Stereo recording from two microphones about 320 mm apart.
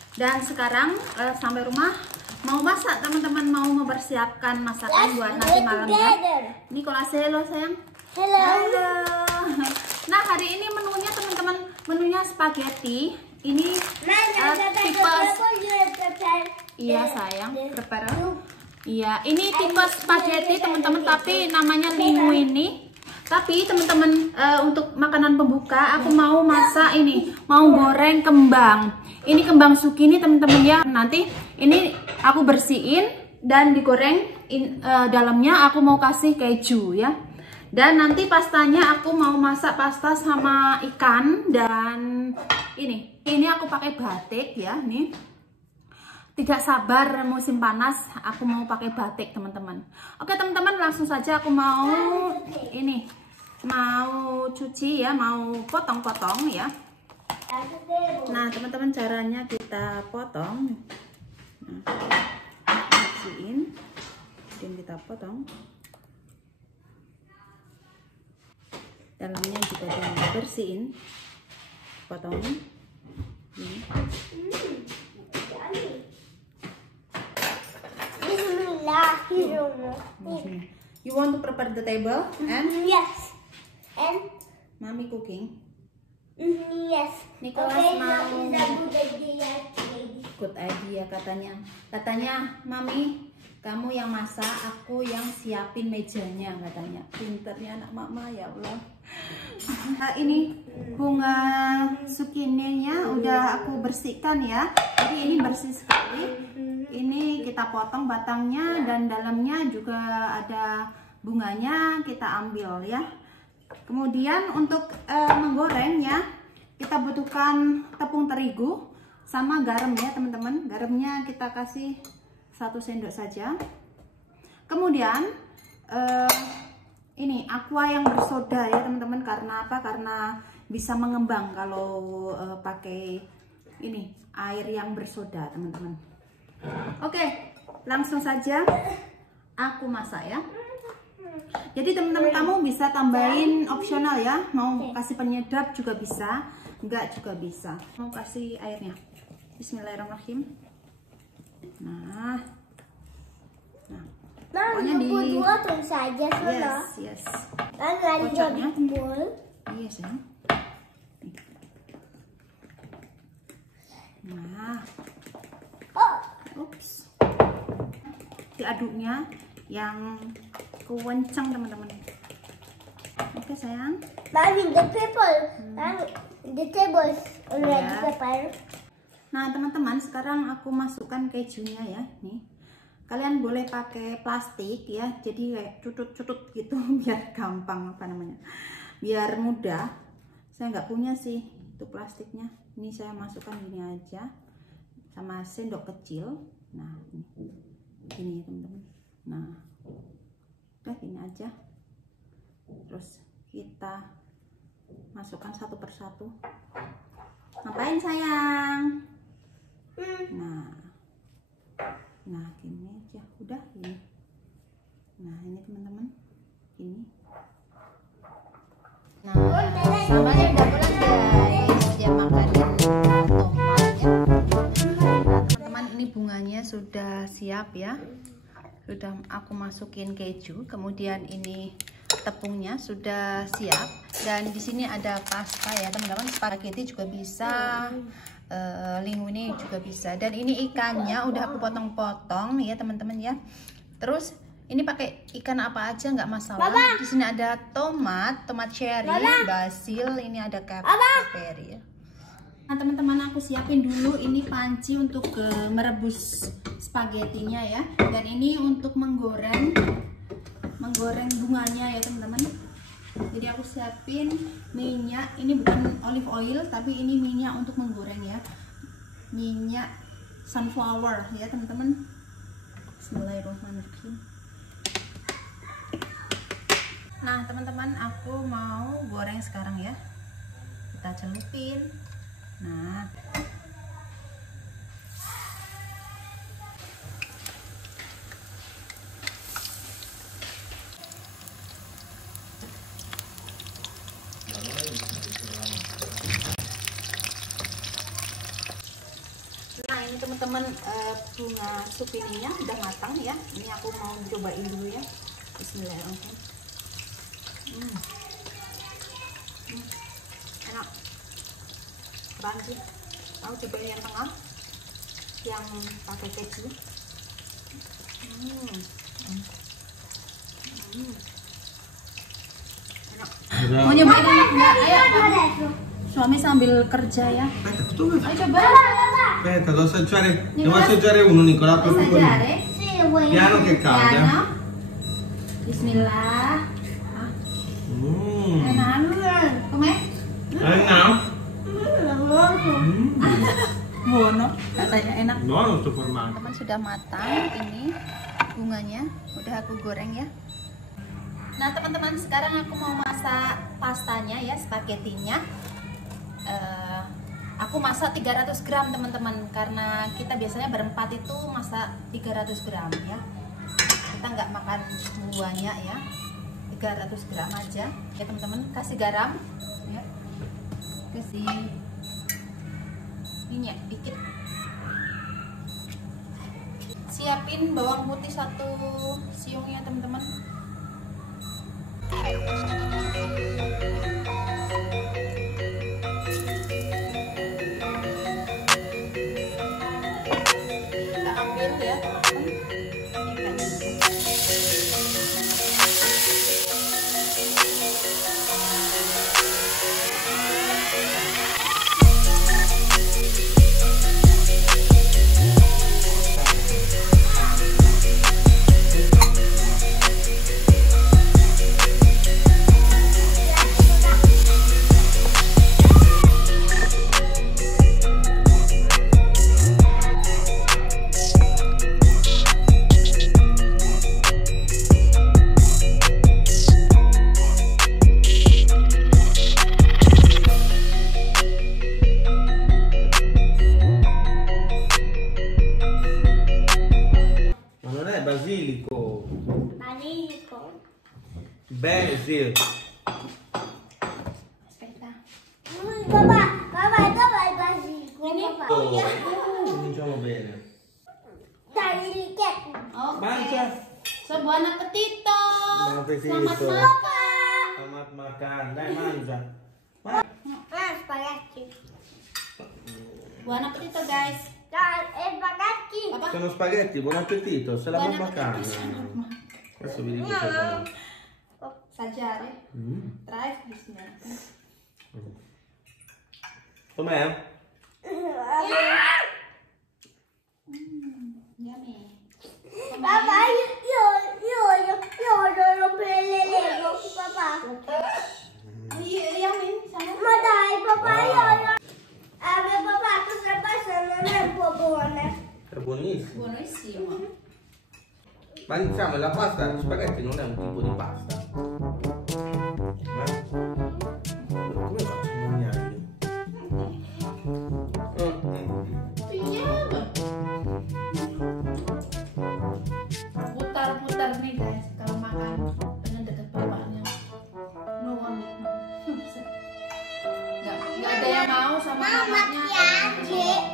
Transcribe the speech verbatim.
Dan sekarang uh, sampai rumah mau masak teman-teman, mau mempersiapkan masakan buat nanti malam ya. Ini kolase hello sayang. Hello. Halo. Nah hari ini menunya teman-teman, menunya spaghetti. Ini uh, tipe iya sayang, prepare. Iya, ini tipe spaghetti teman-teman, tapi namanya linguine. Tapi teman-teman uh, untuk makanan pembuka aku mau masak ini, mau goreng kembang. Ini kembang zucchini teman-teman ya. Nanti ini aku bersihin dan digoreng. In, uh, dalamnya aku mau kasih keju ya. Dan nanti pastanya aku mau masak pasta sama ikan. Dan ini, ini aku pakai batik ya. Nih, tidak sabar musim panas. Aku mau pakai batik teman-teman. Oke teman-teman, langsung saja aku mau ini, mau cuci ya, mau potong-potong ya. Nah teman-teman, caranya kita potong, nah, cuciin, dan kita potong. Dalamnya juga dibersihin, potong ini. You want to prepare the table? And yes, and mommy cooking. Mm, yes. Nicholas okay, mau good idea. Good idea katanya. Katanya, mami, kamu yang masak, aku yang siapin mejanya katanya. Pinternya anak mama ya Allah. Nah, ini bunga zucchini-nya udah aku bersihkan ya. Jadi ini bersih sekali. Ini kita potong batangnya dan dalamnya juga ada bunganya, kita ambil ya. Kemudian untuk uh, menggorengnya kita butuhkan tepung terigu sama garam ya teman-teman. Garamnya kita kasih satu sendok saja. Kemudian uh, ini aqua yang bersoda ya teman-teman. Karena apa? Karena bisa mengembang kalau uh, pakai ini air yang bersoda teman-teman. Oke, langsung saja aku masak ya. Jadi teman-teman kamu bisa tambahin opsional ya, mau kasih penyedap juga bisa, enggak juga bisa. Mau kasih airnya. Bismillahirrahmanirrahim. Nah, nah, pokoknya di dua saja yes, yes. Kocoknya, yes ya. Nah, ups, diaduknya yang kencang teman-teman. Oke sayang. Mami, the people, hmm. the tables already ya. Prepared. Nah teman-teman, sekarang aku masukkan kejunya ya. Nih, kalian boleh pakai plastik ya. Jadi kayak cutut-cutut gitu biar gampang apa namanya, biar mudah. Saya nggak punya sih itu plastiknya. Ini saya masukkan gini aja sama sendok kecil. Nah ini, gini teman-teman. Nah. Udah gini aja, terus kita masukkan satu persatu. Ngapain sayang? Nah, nah gini aja, udah gini. Nah ini teman-teman, gini. Nah sambalnya udah pulang guys, dia makanin tomatnya. Nah teman-teman, ini bunganya sudah siap ya. Sudah aku masukin keju, kemudian ini tepungnya sudah siap, dan di sini ada pasta ya teman-teman. Spaghetti juga bisa, uh, linguine juga bisa, dan ini ikannya udah aku potong-potong ya teman-teman ya. Terus ini pakai ikan apa aja nggak masalah. Baba. Di sini ada tomat, tomat cherry, Baba. Basil, ini ada kaperi ya. Nah teman-teman, aku siapin dulu ini panci untuk uh, merebus spagettinya ya, dan ini untuk menggoreng menggoreng bunganya ya teman-teman. Jadi aku siapin minyak, ini bukan olive oil tapi ini minyak untuk menggoreng ya, minyak sunflower ya teman-teman. Bismillahirrahmanirrahim. Nah teman-teman, aku mau goreng sekarang ya. Kita celupin. Nah, nah ini teman-teman, uh, bunga supininya udah matang ya. Ini aku mau cobain dulu ya. Bismillahirrahmanirrahim. Hmm. Hmm. Enak, crunchy. Aku cobain yang tengah, yang pakai keju. Hmm. Hmm. Enak. Mau nyobain enggak? Ayo. Suami sambil kerja ya. Ayo coba. Aspetta, devo assaggiare, devo assaggiare uno, Nicola. Assaggiare? Sì, vuoi. Piano che calda. Bismillah. Mm. Enak. Com'è? Enak. Mm. Buono, katanya enak. Buono sto formaggio. Teman sudah matang ini bunganya, udah aku goreng ya. Nah teman-teman, sekarang aku mau masak pastanya ya, spagettinya. Uh, aku masak tiga ratus gram teman-teman, karena kita biasanya berempat itu masak tiga ratus gram ya. Kita nggak makan banyak ya, tiga ratus gram aja ya teman-teman. Kasih garam ya, kasih minyak dikit, siapin bawang putih satu siung ya teman-teman. Basilico. Basilico. Basil. Aspetta. Mm, papà, papà, dove è il basilico? Papà. Oh, cominciamo bene. Dai, dikit. Oke. Okay. Sebuah anak petito. Selamat makan. Selamat makan. Dai, mangia. Ah, spaghetti. Buon appetito, guys. Spaghetti. Sono spaghetti, buon appetito, se la mamma cambia. Adesso vi dico cosa. Assaggiare? Mm. Trai, Presidente. Com'è? Mm, yummy. Papà, io, io, io, io, io non rompere le Lego, papà. Yummy, ma dai, papà, io non... Eh, papà, questa pasta non è un po' buona. È buonissimo. Buonissimo. Ma iniziamo, la pasta, spaghetti non è un tipo di pasta. Eh? Come faccio a mangiare? Finiamo. Putar-putar nih guys, kalau makan dengan dekat bapaknya. No one nih. Nggak, nggak ada yang mau sama mamanya.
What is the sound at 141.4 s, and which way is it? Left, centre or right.
A woman's voice, centre.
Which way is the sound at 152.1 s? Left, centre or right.
Centre.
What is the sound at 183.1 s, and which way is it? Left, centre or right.
A woman's voice, centre.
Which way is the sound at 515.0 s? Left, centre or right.
Centre.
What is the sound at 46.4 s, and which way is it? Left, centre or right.
A woman's voice, centre.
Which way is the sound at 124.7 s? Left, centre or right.
Centre.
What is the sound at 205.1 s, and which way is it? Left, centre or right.
A woman's voice, centre.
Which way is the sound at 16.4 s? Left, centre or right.
Centre.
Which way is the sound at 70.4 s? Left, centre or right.
Centre.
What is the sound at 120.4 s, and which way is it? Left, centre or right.
A woman's voice, centre.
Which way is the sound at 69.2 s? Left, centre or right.
Centre.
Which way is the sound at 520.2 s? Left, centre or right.
Centre.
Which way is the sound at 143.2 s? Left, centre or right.
Centre.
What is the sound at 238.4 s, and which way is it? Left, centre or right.
A woman's voice, centre.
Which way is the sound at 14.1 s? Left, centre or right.
Right.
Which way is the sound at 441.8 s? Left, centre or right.
Centre.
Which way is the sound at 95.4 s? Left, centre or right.
Centre.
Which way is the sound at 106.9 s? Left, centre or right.
Centre.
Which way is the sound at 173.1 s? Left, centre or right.
Centre.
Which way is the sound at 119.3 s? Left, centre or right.
Centre.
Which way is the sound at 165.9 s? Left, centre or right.
Centre.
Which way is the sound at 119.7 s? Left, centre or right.
Centre.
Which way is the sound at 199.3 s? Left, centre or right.
Centre.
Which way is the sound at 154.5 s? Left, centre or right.
Centre.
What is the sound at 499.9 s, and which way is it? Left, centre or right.
Music, centre.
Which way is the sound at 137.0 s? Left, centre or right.
Centre.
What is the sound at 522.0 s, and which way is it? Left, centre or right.
Children playing, centre.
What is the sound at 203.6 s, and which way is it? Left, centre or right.
A woman's voice, centre.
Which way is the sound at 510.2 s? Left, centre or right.
Centre.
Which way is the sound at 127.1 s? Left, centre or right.
Centre.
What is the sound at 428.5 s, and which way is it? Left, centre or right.
Music, centre.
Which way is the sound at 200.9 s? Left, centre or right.
Centre.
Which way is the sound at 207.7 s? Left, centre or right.
Centre.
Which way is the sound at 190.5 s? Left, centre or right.
Centre.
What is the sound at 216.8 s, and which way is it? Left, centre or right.
Speech, centre.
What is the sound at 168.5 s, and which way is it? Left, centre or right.
Speech, centre.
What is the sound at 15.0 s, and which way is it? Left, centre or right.
A woman's voice, centre.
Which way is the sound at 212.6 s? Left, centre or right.
Centre.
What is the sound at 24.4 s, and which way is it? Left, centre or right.
A woman's voice, centre.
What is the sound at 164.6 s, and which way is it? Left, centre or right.
A woman's voice, centre.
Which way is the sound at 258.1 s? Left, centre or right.
Centre.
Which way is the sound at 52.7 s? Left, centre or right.
Centre.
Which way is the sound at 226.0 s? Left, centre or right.
Centre.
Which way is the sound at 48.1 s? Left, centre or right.
Centre.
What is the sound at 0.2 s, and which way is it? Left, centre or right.
A woman's voice, centre.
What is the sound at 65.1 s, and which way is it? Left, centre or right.
A woman's voice, centre.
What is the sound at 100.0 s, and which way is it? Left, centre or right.
A woman's voice, centre.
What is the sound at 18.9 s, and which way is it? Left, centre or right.
A woman's voice, centre.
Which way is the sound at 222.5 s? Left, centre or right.
Centre.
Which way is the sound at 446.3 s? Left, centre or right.
Centre.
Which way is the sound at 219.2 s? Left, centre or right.
Centre.